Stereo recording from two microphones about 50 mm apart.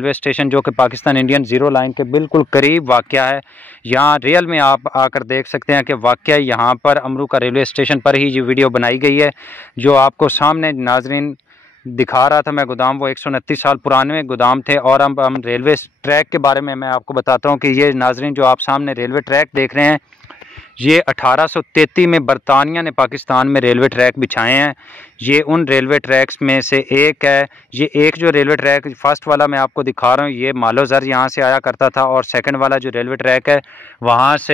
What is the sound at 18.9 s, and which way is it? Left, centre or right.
Speech, left.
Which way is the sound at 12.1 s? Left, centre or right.
Left.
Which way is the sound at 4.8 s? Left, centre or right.
Left.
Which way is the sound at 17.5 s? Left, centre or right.
Left.